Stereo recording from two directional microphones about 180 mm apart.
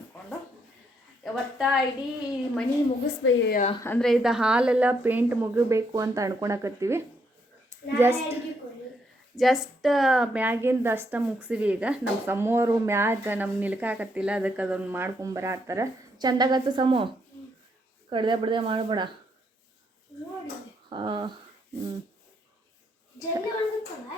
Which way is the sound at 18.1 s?
25° right (ahead or behind).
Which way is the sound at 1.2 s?
Centre (ahead or behind).